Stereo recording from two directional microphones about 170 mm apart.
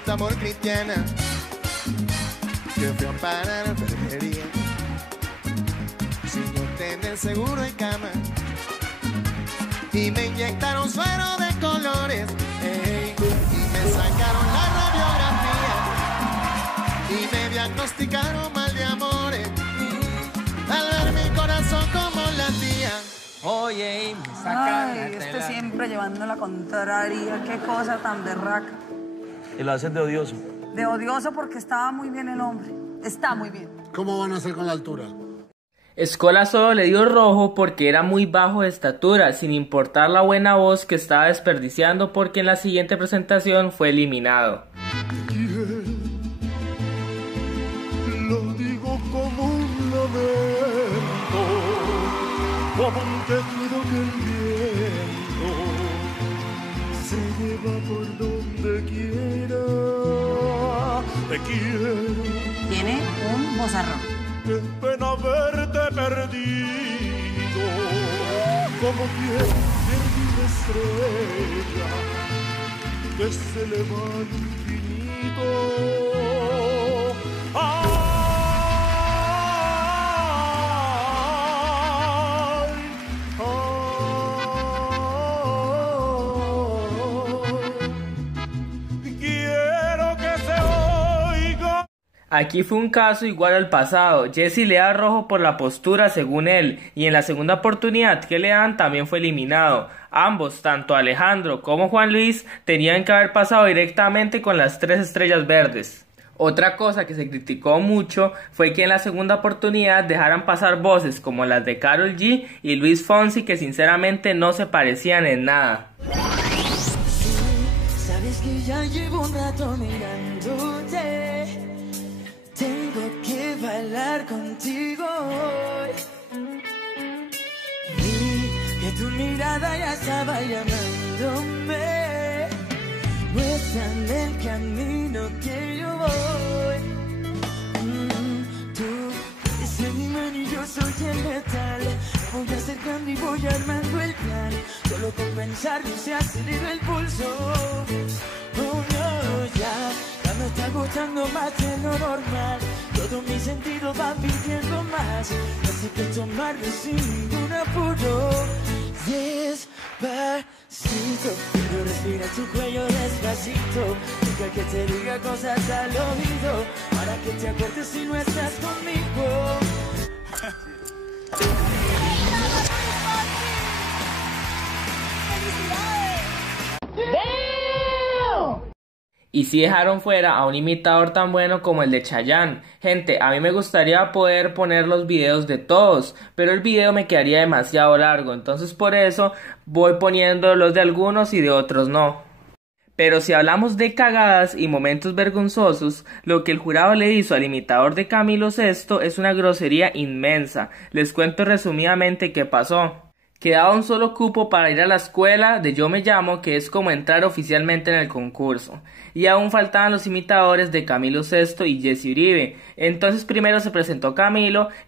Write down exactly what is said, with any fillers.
de amor cristiana que fui a parar a la enfermería sin yo tener seguro en cama y me inyectaron suero de colores, ey, y me sacaron la radiografía y me diagnosticaron mal de amores al ver mi corazón como latía. Oye, me sacan. Ay, este siempre llevando la contraria. Qué cosa tan berraca. Y lo haces de odioso. De odioso porque estaba muy bien el hombre. Está muy bien. ¿Cómo van a hacer con la altura? Escola solo le dio rojo porque era muy bajo de estatura, sin importar la buena voz que estaba desperdiciando porque en la siguiente presentación fue eliminado. Lo digo como un lamento, como un quejido que el viento se lleva por donde quiera. Te quiero. Tiene un vozarrón. Qué pena verte perdido, como quien pierde una estrella que se le va al infinito. Aquí fue un caso igual al pasado. Jesse le da rojo por la postura según él, y en la segunda oportunidad que le dan también fue eliminado. Ambos, tanto Alejandro como Juan Luis, tenían que haber pasado directamente con las tres estrellas verdes. Otra cosa que se criticó mucho fue que en la segunda oportunidad dejaran pasar voces como las de Karol G y Luis Fonsi, que sinceramente no se parecían en nada. Sí, sabes que ya llevo un rato mirándote. Tengo que bailar contigo hoy. Vi que tu mirada ya estaba llamándome. Muéstrame el camino que yo voy. Mm, tú eres el imán y yo soy el metal. Voy acercando y voy armando el plan. Solo con pensar que se acelera el pulso. Oh no, ya. Me está gustando más de lo normal. Todo mi sentido va pidiendo más. Así que tomarme sin ningún apuro. Despacito, quiero respirar tu cuello despacito. Deja que te diga cosas al oído, para que te acuerdes si no estás conmigo. Y si dejaron fuera a un imitador tan bueno como el de Chayanne. Gente, a mí me gustaría poder poner los videos de todos, pero el video me quedaría demasiado largo, entonces por eso voy poniendo los de algunos y de otros no. Pero si hablamos de cagadas y momentos vergonzosos, lo que el jurado le hizo al imitador de Camilo Sesto es una grosería inmensa. Les cuento resumidamente qué pasó. Quedaba un solo cupo para ir a la escuela de Yo Me Llamo, que es como entrar oficialmente en el concurso. Y aún faltaban los imitadores de Camilo Sesto y Jesse Uribe. Entonces primero se presentó Camilo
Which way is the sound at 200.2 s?
15° right (ahead or behind).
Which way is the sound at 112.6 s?
10° right (ahead or behind).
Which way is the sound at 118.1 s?
Centre (ahead or behind).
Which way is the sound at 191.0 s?
20° right (ahead or behind).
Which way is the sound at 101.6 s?
5° right (ahead or behind).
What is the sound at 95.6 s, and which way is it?
Speech, 20° right (ahead or behind).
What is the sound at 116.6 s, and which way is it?
Music, centre (ahead or behind).